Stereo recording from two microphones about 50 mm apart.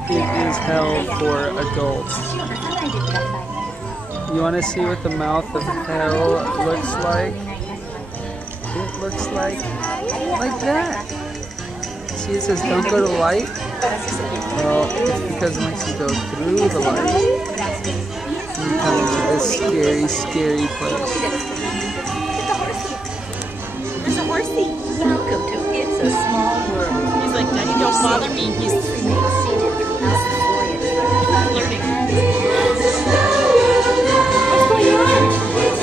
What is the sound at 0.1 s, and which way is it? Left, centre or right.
Speech, left.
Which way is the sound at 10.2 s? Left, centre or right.
Centre.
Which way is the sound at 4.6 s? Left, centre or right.
Centre.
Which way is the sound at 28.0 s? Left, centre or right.
Centre.